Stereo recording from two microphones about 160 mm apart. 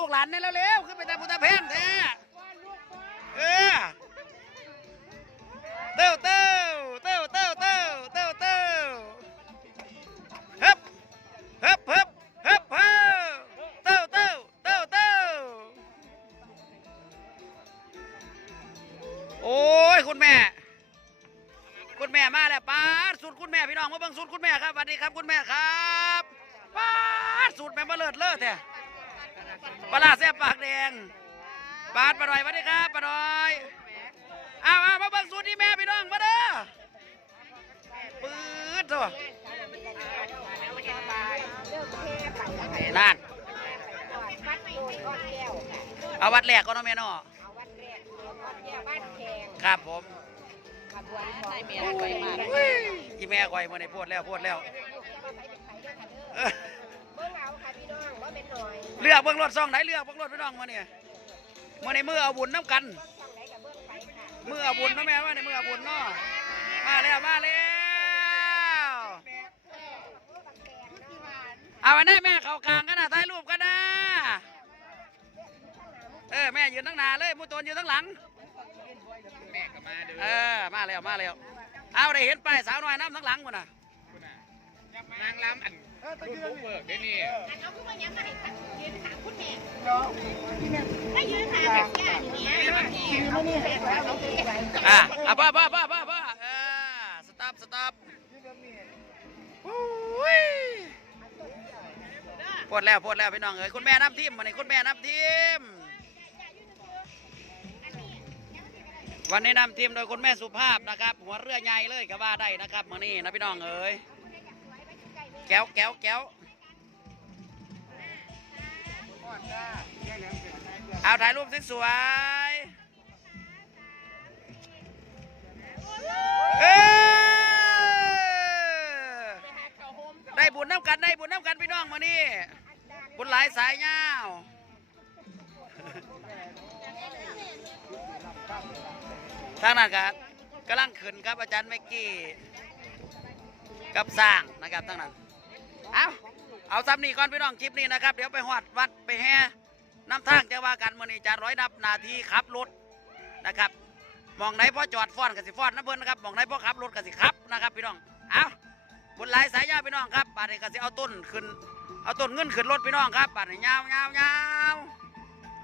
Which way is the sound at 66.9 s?
15° left (ahead or behind).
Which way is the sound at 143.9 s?
5° right (ahead or behind).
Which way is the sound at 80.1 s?
10° right (ahead or behind).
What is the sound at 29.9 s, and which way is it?
Speech, 5° right (ahead or behind).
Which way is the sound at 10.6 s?
10° right (ahead or behind).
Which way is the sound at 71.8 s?
30° right (ahead or behind).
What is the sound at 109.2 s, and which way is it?
A man's voice, 35° right (ahead or behind).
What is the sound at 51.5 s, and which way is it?
Speech, 65° right (ahead or behind).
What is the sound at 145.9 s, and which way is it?
Speech, 25° right (ahead or behind).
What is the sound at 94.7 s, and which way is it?
Snicker, 35° right (ahead or behind).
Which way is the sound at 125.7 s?
50° left (ahead or behind).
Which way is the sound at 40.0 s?
35° right (ahead or behind).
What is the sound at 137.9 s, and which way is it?
Music, 10° right (ahead or behind).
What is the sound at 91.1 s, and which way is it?
Speech, 45° left (ahead or behind).